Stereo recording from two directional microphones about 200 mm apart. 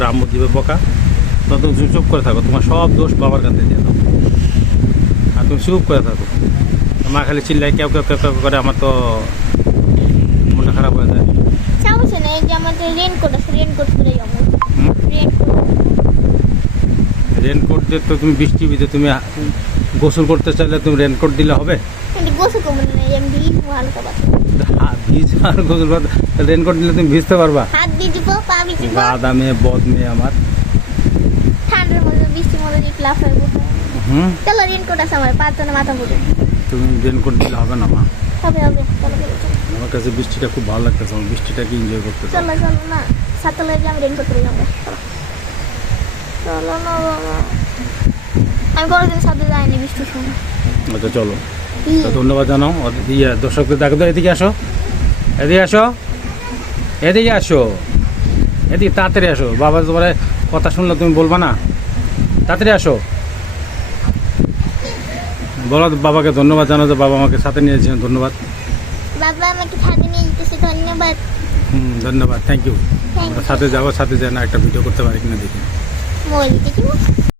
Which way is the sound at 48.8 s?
20° right (ahead or behind).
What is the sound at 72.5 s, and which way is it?
Speech, 10° left (ahead or behind).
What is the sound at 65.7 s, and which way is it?
Speech, 10° left (ahead or behind).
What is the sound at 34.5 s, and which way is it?
Speech, 20° right (ahead or behind).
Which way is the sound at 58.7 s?
5° left (ahead or behind).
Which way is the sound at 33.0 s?
25° right (ahead or behind).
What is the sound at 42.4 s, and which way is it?
Speech, 20° right (ahead or behind).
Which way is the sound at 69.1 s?
25° right (ahead or behind).